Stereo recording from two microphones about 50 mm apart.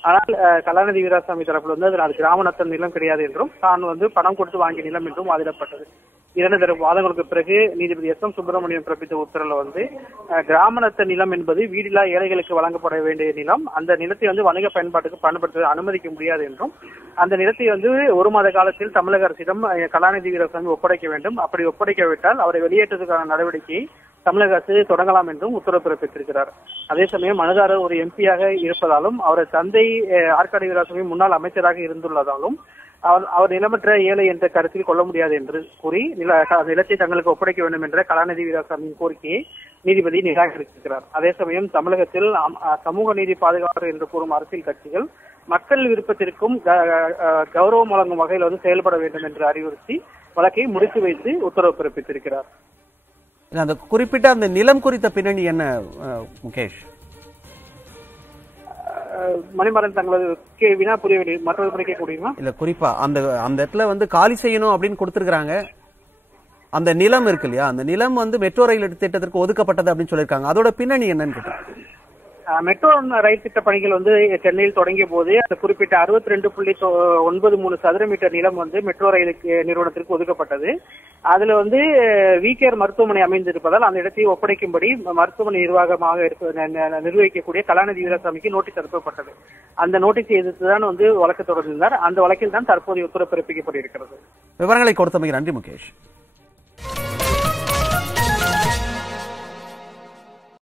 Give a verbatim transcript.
ஆனால் கலாநிதி வீராசாமி தரப்புல வந்து அது கிராம நத்தம் நிலம் கிடையாது என்றும் தான் வந்து பணம் கொடுத்து வாங்கிய நிலம் என்றும் வாதிடப்பட்டது. இரண்டு தரப்பு வாதங்களுக்கு பிறகு நீதிபதி எஸ் எம் சுப்பிரமணியம் பிறப்பித்த உத்தரவுல வந்து கிராம நத்த நிலம் என்பது வீடில்லா ஏழைகளுக்கு வழங்கப்பட வேண்டிய நிலம், அந்த நிலத்தை வந்து வணிக பயன்பாட்டுக்கு பயன்படுத்த அனுமதிக்க முடியாது என்றும் அந்த நிலத்தை வந்து ஒரு மாத காலத்தில் தமிழக அரசிடம் கலாநிதி வீராசாமி ஒப்படைக்க வேண்டும், அப்படி ஒப்படைக்கவிட்டால் அவரை வெளியேற்றத்துக்கான நடவடிக்கையை தமிழக அரசு தொடங்கலாம் என்றும் உத்தரவு பிறப்பித்திருக்கிறார். அதே சமயம் மனுதாரர் ஒரு எம்பியாக இருப்பதாலும் அவரது தந்தை ஆற்காடு வீராசாமி முன்னாள் அமைச்சராக இருந்துள்ளதாலும் அவர் அவர் நிலமற்ற ஏழை என்ற கருத்தில் கொள்ள முடியாது என்று கூறி நில நிலத்தை தங்களுக்கு ஒப்படைக்க வேண்டும் என்ற கலாநிதி வீராசாமியின் கோரிக்கையை நீதிபதி நிராகரித்திருக்கிறார். அதே சமயம் தமிழகத்தில் சமூக நீதி பாதுகாப்பு என்று கூறும் அரசியல் கட்சிகள் மக்கள் விருப்பத்திற்கும் கௌரவம் வழங்கும் வகையில் வந்து செயல்பட வேண்டும் என்று அறிவுறுத்தி வழக்கை முடித்து வைத்து உத்தரவு பிறப்பித்திருக்கிறார். அந்த குறிப்பிட்ட அந்த நிலம் குறித்த பின்னணி என்ன முகேஷ்? மணிமாறன் தங்களது வினா புரியவில்லை, மற்றொரு முறை கேட்க முடியுமா? இல்ல, குறிப்பா அந்த அந்த இடத்துல வந்து காலி செய்யணும் அப்படின்னு கொடுத்திருக்காங்க. அந்த நிலம் இருக்கு இல்லையா, அந்த நிலம் வந்து மெட்ரோ ரயில் திட்டத்திற்கு ஒதுக்கப்பட்டது அப்படின்னு சொல்லியிருக்காங்க. அதோட பின்னணி என்னன்னு கேட்டேன். மெட்ரோ ரயில் திட்ட பணிகள் வந்து சென்னையில் தொடங்கிய போது அந்த குறிப்பிட்ட அறுபத்தி ரெண்டு புள்ளி ஒன்பது மூணு சதுர மீட்டர் நிலம் வந்து மெட்ரோ ரயிலுக்கு நிறுவனத்திற்கு ஒதுக்கப்பட்டது. அதுல வந்து வி கேர் மருத்துவமனை அமைந்திருப்பதால் அந்த இடத்தை ஒப்படைக்கும்படி மருத்துவமனை நிர்வாகமாக நிர்வகிக்கக்கூடிய கலாநிதி வீராசாமிக்கு நோட்டீஸ் அனுப்பப்பட்டது. அந்த நோட்டீஸை எதிர்த்துதான் வந்து வழக்கு தொடர்ந்தார். அந்த வழக்கில் தான் தற்போதைய உத்தரவு பிறப்பிக்கப்பட்டிருக்கிறது. விவரங்களை கொடுத்தமைக்கு நன்றி முகேஷ்.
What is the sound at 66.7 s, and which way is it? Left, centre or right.
Speech, right.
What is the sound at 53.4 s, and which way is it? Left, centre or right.
A man's voice, right.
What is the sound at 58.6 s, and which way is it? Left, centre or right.
Speech, right.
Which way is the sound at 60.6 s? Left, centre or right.
Right.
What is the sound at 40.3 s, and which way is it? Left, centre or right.
A man's voice, right.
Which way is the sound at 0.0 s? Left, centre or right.
Right.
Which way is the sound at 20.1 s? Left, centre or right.
Right.